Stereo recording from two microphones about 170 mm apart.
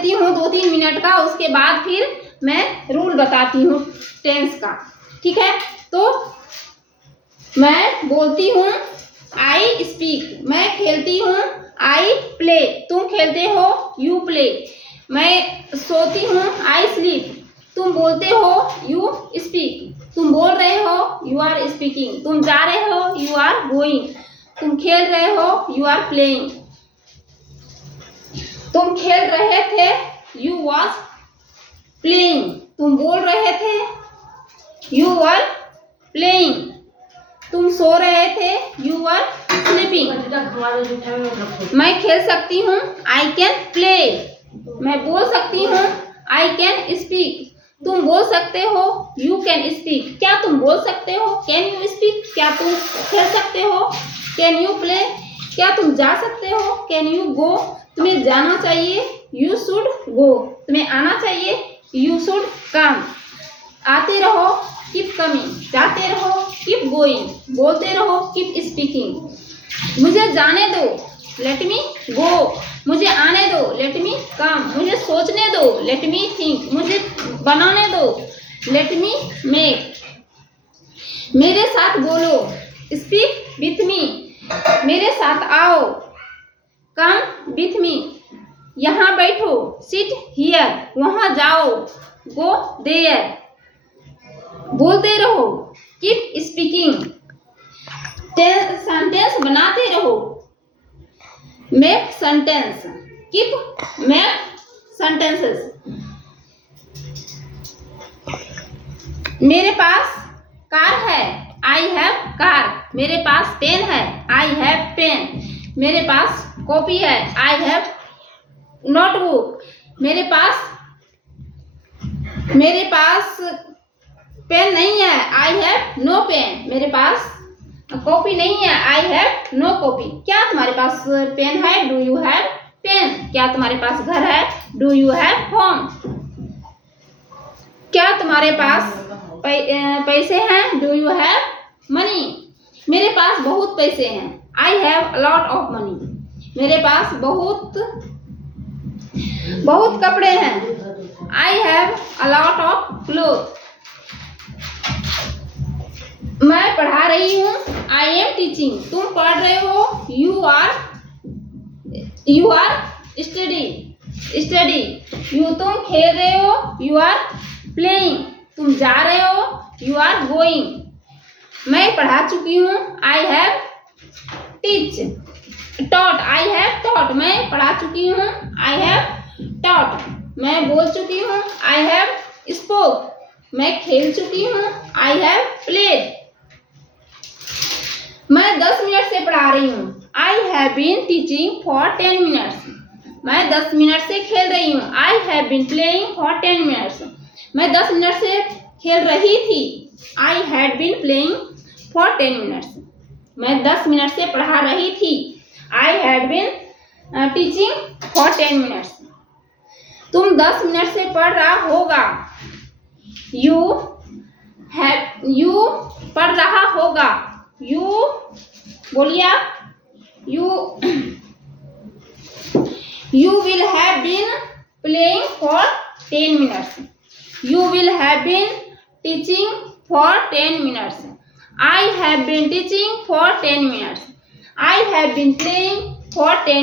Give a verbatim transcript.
हूँ दो तीन मिनट का, उसके बाद फिर मैं रूल बताती हूँ टेंस का, ठीक है। तो मैं बोलती हूँ आई स्पीक, मैं खेलती हूँ आई प्ले, तुम खेलते हो यू प्ले। मैं सोती हूँ आई स्लीप, तुम बोलते हो यू स्पीक। तुम बोल रहे हो यू आर स्पीकिंग। तुम जा रहे हो यू आर गोइंग। तुम खेल रहे हो यू आर प्लेइंग। तुम खेल रहे थे यू वॉज प्लेइंग। तुम बोल रहे थे यू वर प्लेइंग। तुम सो रहे थे यू वर स्लीपिंग। मैं खेल सकती हूँ आई कैन प्ले। मैं बोल सकती हूँ आई कैन स्पीक। तुम बोल सकते हो यू कैन स्पीक। क्या तुम बोल सकते हो कैन यू स्पीक। क्या तुम खेल सकते हो कैन यू प्ले। क्या तुम जा सकते हो कैन यू गो। तुम्हें जाना चाहिए यू शुड गो। तुम्हें आना चाहिए यू शुड कम। आते रहो कीप कमिंग। जाते रहो कीप गोइंग। बोलते रहो कीप स्पीकिंग। मुझे जाने दो लेट मी गो। मुझे आने दो लेट मी कम। मुझे सोचने दो लेट मी थिंक। मुझे बनाने दो लेट मी मेक। मेरे साथ बोलो स्पीक विथ मी। मेरे साथ आओ कम विथ मी। यहाँ बैठो सिट हियर। वहाँ जाओ गो देयर। बोलते रहो कीप स्पीकिंग। सेंटेंस बनाते रहो make sentence. Keep make sentences. मेरे पास कार है आई हैव कार। मेरे पास पेन है आई हैव पेन। मेरे पास कॉपी है आई हैव नोटबुक। मेरे पास मेरे पास पेन नहीं है आई हैव नो पेन। मेरे पास कॉपी नहीं है आई हैव नो कॉपी। क्या तुम्हारे पास पेन है डू यू हैव पेन। क्या तुम्हारे पास घर है डू यू हैव होम। क्या तुम्हारे पास पैसे हैं डू यू हैव मनी। मेरे पास बहुत पैसे हैं I have a lot of money. मेरे पास बहुत बहुत कपड़े हैं I have a lot of cloth. मैं पढ़ा रही हूँ आई एम टीचिंग। तुम पढ़ रहे हो you are you are study study. You तुम खेल रहे हो यू आर प्लेइंग। तुम जा रहे हो यू आर गोइंग। मैं पढ़ा चुकी हूँ I have teach taught. I have taught. मैं पढ़ा चुकी हूँ आई हैव टॉट। मैं बोल चुकी हूँ आई हैव स्पोक। मैं खेल चुकी हूँ आई हैव प्लेड। मैं दस मिनट से पढ़ा रही हूँ I have been teaching for ten minutes. मैं दस मिनट से खेल रही हूँ I have been playing for ten minutes. मैं दस मिनट से खेल रही थी I had been playing for ten minutes. मैं दस मिनट से पढ़ा रही थी I had been teaching for ten minutes. तुम दस मिनट से पढ़ रहा होगा यू हैव यू पढ़ रहा होगा यू बोलिए आप you you will have been playing for ten minutes. You will have been teaching for ten minutes. I have been teaching for ten minutes. I have been playing for ten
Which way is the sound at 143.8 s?
25° left (ahead or behind).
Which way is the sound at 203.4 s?
30° left (ahead or behind).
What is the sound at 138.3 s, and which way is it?
A woman's voice, centre (ahead or behind).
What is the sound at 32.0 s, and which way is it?
A woman's voice, 35° left (ahead or behind).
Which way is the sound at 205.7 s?
10° left (ahead or behind).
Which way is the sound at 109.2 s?
10° right (ahead or behind).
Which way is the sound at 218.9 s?
30° left (ahead or behind).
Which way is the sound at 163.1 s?
30° left (ahead or behind).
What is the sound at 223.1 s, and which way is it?
A woman's voice, 35° left (ahead or behind).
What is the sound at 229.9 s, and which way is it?
A woman's voice, 10° right (ahead or behind).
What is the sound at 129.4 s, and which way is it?
A woman's voice, 10° right (ahead or behind).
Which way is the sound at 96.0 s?
5° left (ahead or behind).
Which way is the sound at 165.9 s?
Centre (ahead or behind).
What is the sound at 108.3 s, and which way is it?
Dog, centre (ahead or behind).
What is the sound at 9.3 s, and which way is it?
A child's voice, 40° left (ahead or behind).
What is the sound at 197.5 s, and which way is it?
A woman's voice, 25° left (ahead or behind).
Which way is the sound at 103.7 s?
20° right (ahead or behind).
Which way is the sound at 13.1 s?
5° right (ahead or behind).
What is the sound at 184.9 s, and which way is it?
A woman's voice, 30° left (ahead or behind).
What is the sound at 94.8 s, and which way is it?
A woman's voice, 10° right (ahead or behind).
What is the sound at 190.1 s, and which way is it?
A woman's voice, 5° left (ahead or behind).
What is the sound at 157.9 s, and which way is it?
A woman's voice, 30° left (ahead or behind).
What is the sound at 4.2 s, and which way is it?
A woman's voice, 30° left (ahead or behind).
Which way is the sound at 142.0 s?
30° left (ahead or behind).